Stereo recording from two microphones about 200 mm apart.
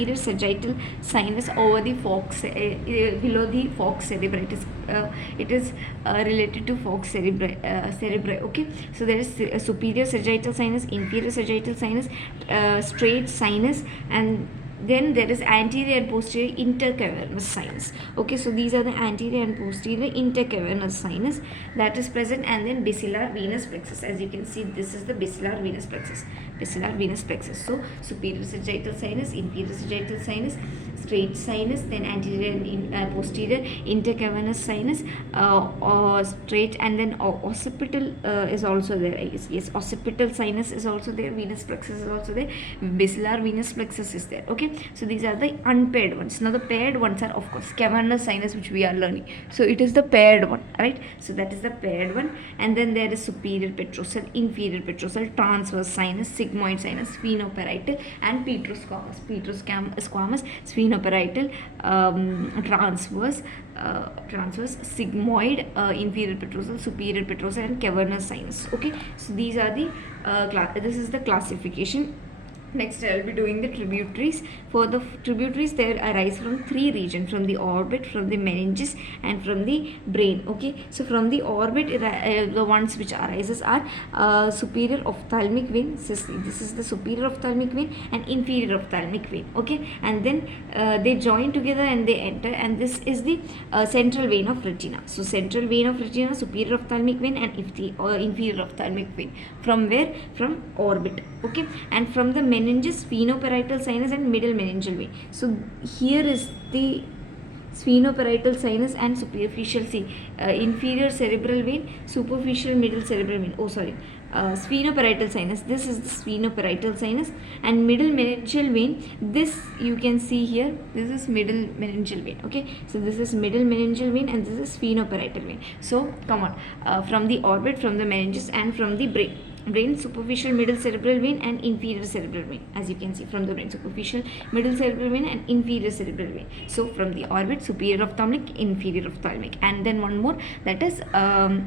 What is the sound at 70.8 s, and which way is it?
A woman's voice, 35° right (ahead or behind).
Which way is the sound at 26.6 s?
30° right (ahead or behind).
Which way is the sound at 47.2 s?
40° right (ahead or behind).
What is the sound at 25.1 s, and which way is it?
A woman's voice, 40° right (ahead or behind).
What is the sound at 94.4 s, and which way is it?
A woman's voice, 30° right (ahead or behind).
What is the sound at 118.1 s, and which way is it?
A woman's voice, 30° right (ahead or behind).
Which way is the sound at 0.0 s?
30° right (ahead or behind).